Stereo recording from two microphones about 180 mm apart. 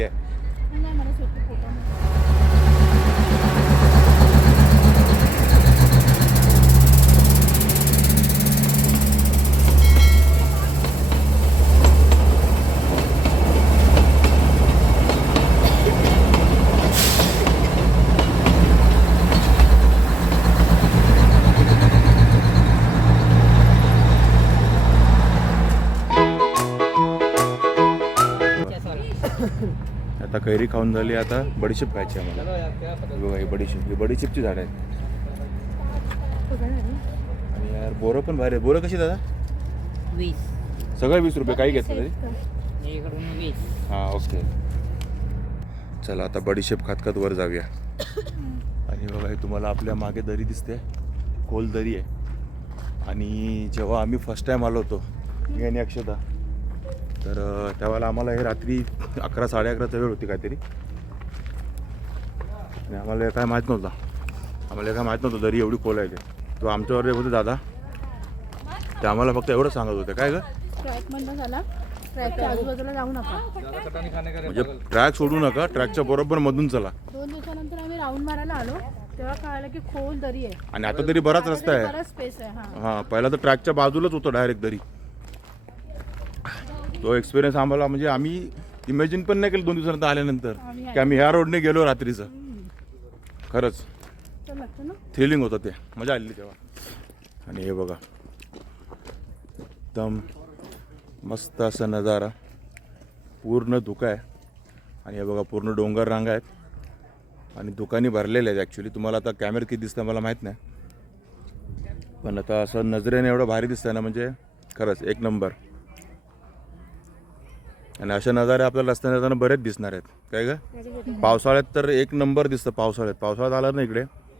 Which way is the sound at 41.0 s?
10° left (ahead or behind).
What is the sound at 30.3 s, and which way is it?
Speech, 5° left (ahead or behind).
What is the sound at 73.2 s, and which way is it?
Speech, 50° left (ahead or behind).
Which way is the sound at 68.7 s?
5° left (ahead or behind).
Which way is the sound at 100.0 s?
5° left (ahead or behind).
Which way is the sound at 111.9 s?
5° left (ahead or behind).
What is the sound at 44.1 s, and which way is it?
Speech, 20° left (ahead or behind).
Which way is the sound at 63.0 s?
15° left (ahead or behind).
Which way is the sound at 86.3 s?
Centre (ahead or behind).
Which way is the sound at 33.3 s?
10° left (ahead or behind).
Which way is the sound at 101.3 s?
5° left (ahead or behind).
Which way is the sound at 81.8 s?
15° left (ahead or behind).